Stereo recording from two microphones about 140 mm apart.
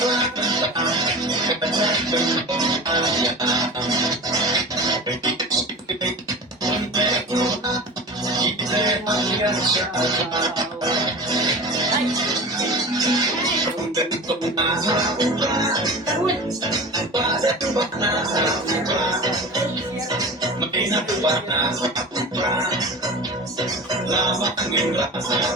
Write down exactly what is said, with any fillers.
Lama ang iyong rasa.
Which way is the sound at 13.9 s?
30° right (ahead or behind).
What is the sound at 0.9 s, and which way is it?
Music, 30° right (ahead or behind).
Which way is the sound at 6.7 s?
25° right (ahead or behind).